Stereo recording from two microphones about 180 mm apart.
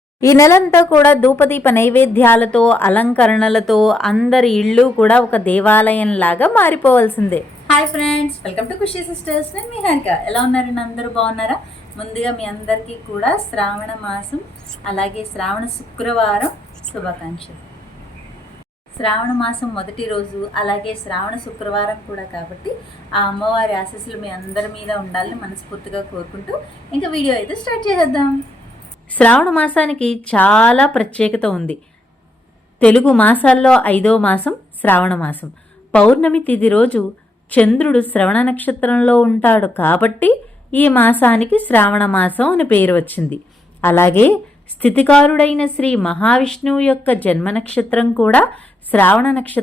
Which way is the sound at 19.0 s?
30° left (ahead or behind).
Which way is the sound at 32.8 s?
5° left (ahead or behind).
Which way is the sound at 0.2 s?
15° left (ahead or behind).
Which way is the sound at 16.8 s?
5° left (ahead or behind).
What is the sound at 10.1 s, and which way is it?
A woman's voice, 5° left (ahead or behind).